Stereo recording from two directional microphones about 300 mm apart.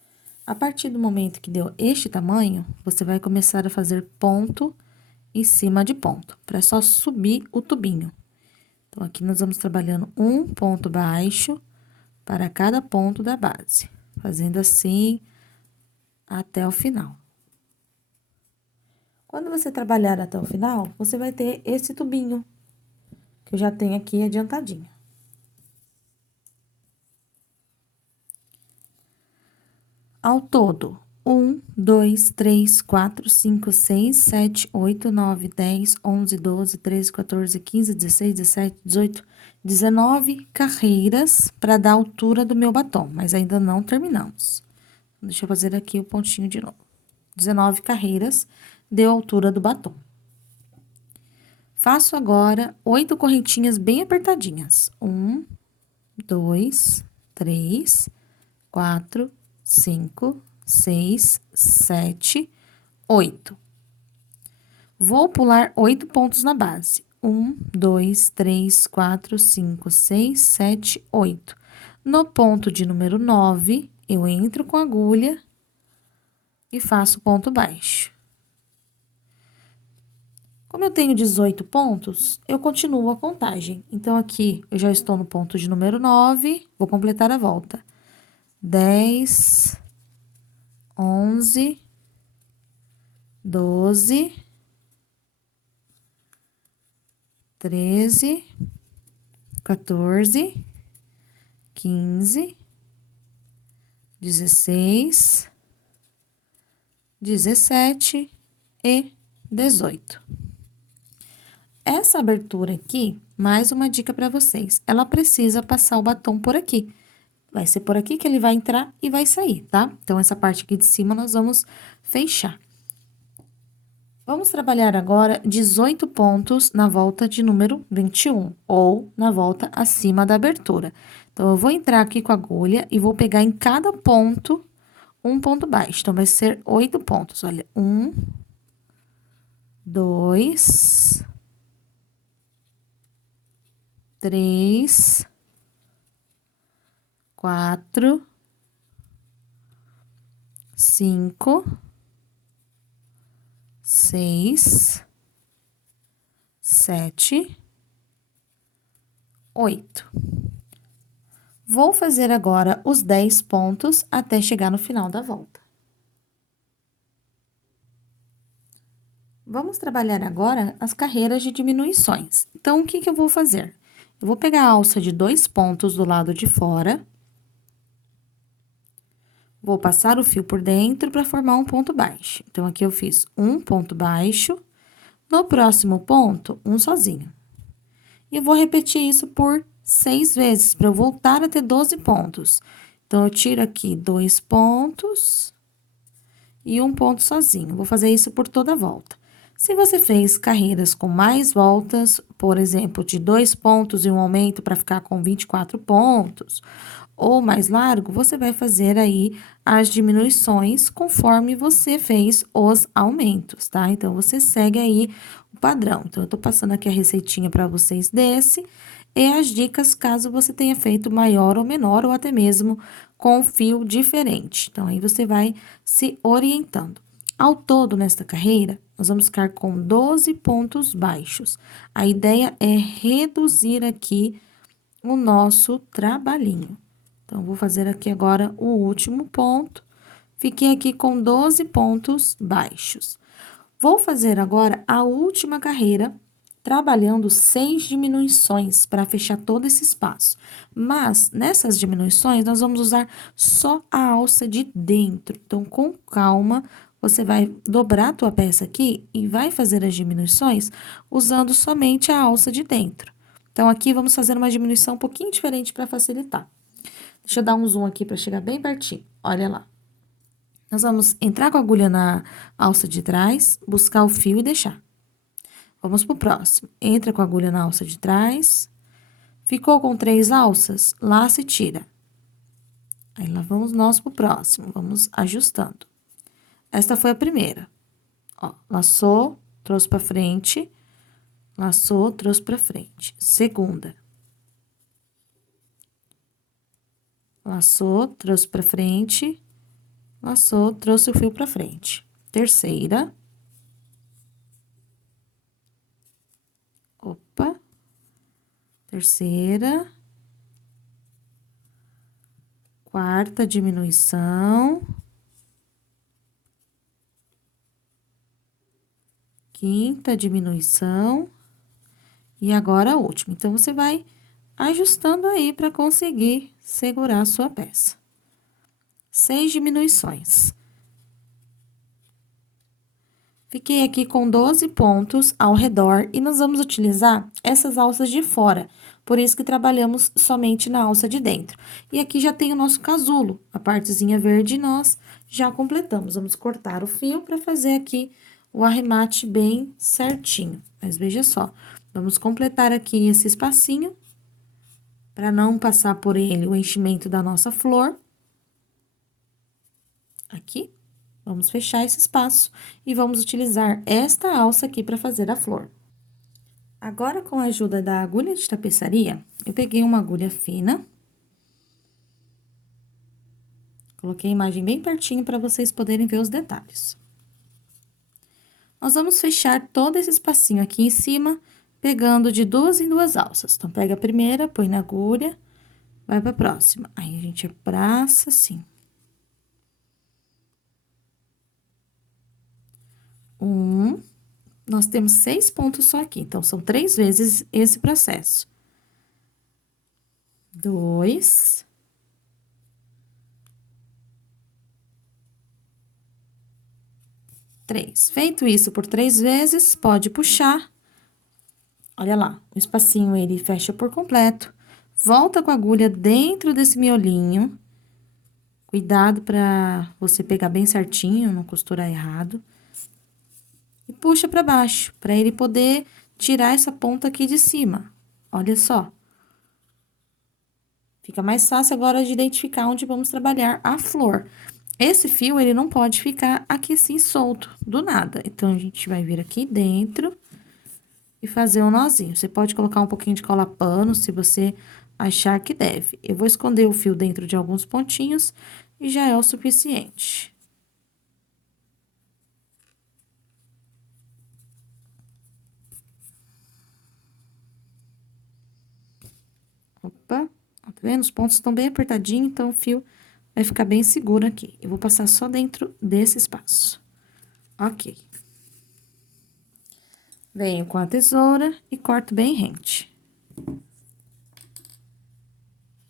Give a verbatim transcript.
A partir do momento que deu este tamanho, você vai começar a fazer ponto em cima de ponto, para só subir o tubinho. Então, aqui nós vamos trabalhando um ponto baixo para cada ponto da base, fazendo assim até o final. Quando você trabalhar até o final, você vai ter esse tubinho, que eu já tenho aqui adiantadinho. Ao todo, um, dois, três, quatro, cinco, seis, sete, oito, nove, dez, onze, doze, treze, quatorze, quinze, dezesseis, dezessete, dezoito, dezenove carreiras para dar a altura do meu batom, mas ainda não terminamos. Deixa eu fazer aqui o pontinho de novo. dezenove carreiras deu a altura do batom. Faço agora oito correntinhas bem apertadinhas. Um, dois, três, quatro, cinco, seis, sete, oito. Vou pular oito pontos na base. Um, dois, três, quatro, cinco, seis, sete, oito. No ponto de número nove, eu entro com a agulha e faço ponto baixo. Como eu tenho dezoito pontos, eu continuo a contagem. Então, aqui, eu já estou no ponto de número nove, vou completar a volta. dez, onze, doze, treze, quatorze, quinze, dezesseis, dezessete e dezoito. Essa abertura aqui, mais uma dica para vocês, ela precisa passar o batom por aqui. Vai ser por aqui que ele vai entrar e vai sair, tá? Então, essa parte aqui de cima nós vamos fechar. Vamos trabalhar agora dezoito pontos na volta de número vinte e um, ou na volta acima da abertura. Então, eu vou entrar aqui com a agulha e vou pegar em cada ponto um ponto baixo. Então, vai ser oito pontos, olha. Um, dois, três, quatro, cinco, seis, sete, oito. Vou fazer agora os dez pontos até chegar no final da volta. Vamos trabalhar agora as carreiras de diminuições. Então, o que que eu vou fazer? Eu vou pegar a alça de dois pontos do lado de fora. Vou passar o fio por dentro para formar um ponto baixo. Então, aqui eu fiz um ponto baixo, no próximo ponto, um sozinho. E eu vou repetir isso por seis vezes, para eu voltar a ter doze pontos. Então, eu tiro aqui dois pontos e um ponto sozinho. Vou fazer isso por toda a volta. Se você fez carreiras com mais voltas, por exemplo, de dois pontos e um aumento para ficar com vinte e quatro pontos, ou mais largo, você vai fazer aí as diminuições conforme você fez os aumentos, tá? Então, você segue aí o padrão. Então, eu tô passando aqui a receitinha para vocês desse e as dicas caso você tenha feito maior ou menor, ou até mesmo com fio diferente. Então, aí você vai se orientando. Ao todo, nesta carreira, nós vamos ficar com doze pontos baixos. A ideia é reduzir aqui o nosso trabalhinho. Então, vou fazer aqui agora o último ponto. Fiquei aqui com doze pontos baixos. Vou fazer agora a última carreira, trabalhando seis diminuições para fechar todo esse espaço. Mas, nessas diminuições, nós vamos usar só a alça de dentro. Então, com calma, você vai dobrar a tua peça aqui e vai fazer as diminuições usando somente a alça de dentro. Então, aqui vamos fazer uma diminuição um pouquinho diferente para facilitar. Deixa eu dar um zoom aqui para chegar bem pertinho. Olha lá. Nós vamos entrar com a agulha na alça de trás, buscar o fio e deixar. Vamos pro próximo. Entra com a agulha na alça de trás. Ficou com três alças? Laça e tira. Aí, lá vamos nós pro próximo. Vamos ajustando. Esta foi a primeira. Ó, laçou, trouxe pra frente. Laçou, trouxe pra frente. Segunda. Laçou, trouxe pra frente. Laçou, trouxe o fio pra frente. Terceira. Opa. Terceira. Quarta diminuição. Quinta diminuição. E agora a última. Então, você vai ajustando aí para conseguir segurar a sua peça. Seis diminuições. Fiquei aqui com doze pontos ao redor e nós vamos utilizar essas alças de fora. Por isso que trabalhamos somente na alça de dentro. E aqui já tem o nosso casulo, a partezinha verde nós já completamos. Vamos cortar o fio para fazer aqui o arremate bem certinho. Mas veja só, vamos completar aqui esse espacinho para não passar por ele o enchimento da nossa flor. Aqui, vamos fechar esse espaço e vamos utilizar esta alça aqui para fazer a flor. Agora, com a ajuda da agulha de tapeçaria, eu peguei uma agulha fina. Coloquei a imagem bem pertinho para vocês poderem ver os detalhes. Nós vamos fechar todo esse espacinho aqui em cima, pegando de duas em duas alças. Então, pega a primeira, põe na agulha, vai para a próxima. Aí, a gente abraça assim. Um, nós temos seis pontos só aqui, então, são três vezes esse processo. Dois. Três. Feito isso por três vezes, pode puxar. Olha lá, o espacinho, ele fecha por completo. Volta com a agulha dentro desse miolinho. Cuidado pra você pegar bem certinho, não costurar errado. E puxa pra baixo, pra ele poder tirar essa ponta aqui de cima. Olha só. Fica mais fácil agora de identificar onde vamos trabalhar a flor. Esse fio, ele não pode ficar aqui assim, solto, do nada. Então, a gente vai vir aqui dentro e fazer um nozinho. Você pode colocar um pouquinho de cola pano, se você achar que deve. Eu vou esconder o fio dentro de alguns pontinhos e já é o suficiente. Opa, tá vendo? Os pontos estão bem apertadinhos, então o fio vai ficar bem seguro aqui. Eu vou passar só dentro desse espaço. Ok. Venho com a tesoura e corto bem rente.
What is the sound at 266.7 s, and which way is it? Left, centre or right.
Speech, left.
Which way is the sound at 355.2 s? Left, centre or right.
Left.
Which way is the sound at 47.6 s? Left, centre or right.
Left.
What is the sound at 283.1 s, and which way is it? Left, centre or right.
Speech, left.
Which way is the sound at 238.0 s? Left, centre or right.
Left.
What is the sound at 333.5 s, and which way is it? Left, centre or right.
A woman's voice, left.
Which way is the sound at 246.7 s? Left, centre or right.
Centre.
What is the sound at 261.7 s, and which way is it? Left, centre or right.
A woman's voice, left.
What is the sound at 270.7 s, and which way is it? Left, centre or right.
A woman's voice, left.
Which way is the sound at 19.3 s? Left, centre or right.
Centre.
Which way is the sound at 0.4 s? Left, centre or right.
Centre.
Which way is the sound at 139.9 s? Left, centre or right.
Left.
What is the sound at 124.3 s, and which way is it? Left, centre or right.
Speech, centre.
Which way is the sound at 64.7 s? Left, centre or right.
Left.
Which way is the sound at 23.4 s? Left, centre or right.
Centre.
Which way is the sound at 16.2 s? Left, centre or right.
Left.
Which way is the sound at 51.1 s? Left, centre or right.
Left.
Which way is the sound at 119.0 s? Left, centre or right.
Left.